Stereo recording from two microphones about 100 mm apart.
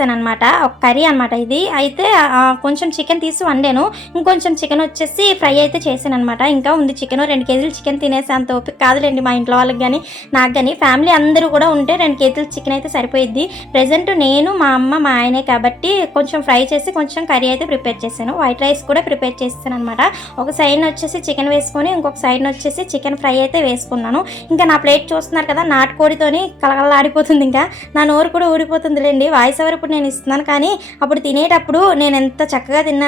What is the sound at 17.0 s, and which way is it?
A woman's voice, 10° left (ahead or behind).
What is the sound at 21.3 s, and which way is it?
A woman's voice, 15° left (ahead or behind).